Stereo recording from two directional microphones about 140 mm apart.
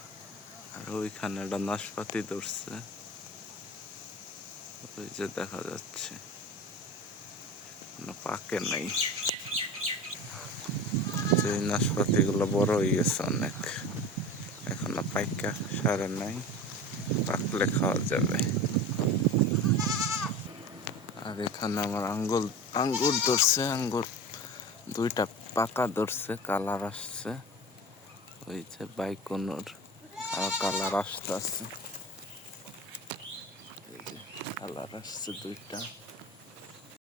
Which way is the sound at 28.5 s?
5° left (ahead or behind).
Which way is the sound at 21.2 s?
30° left (ahead or behind).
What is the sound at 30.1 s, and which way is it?
Goat, 5° right (ahead or behind).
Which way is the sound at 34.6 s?
35° left (ahead or behind).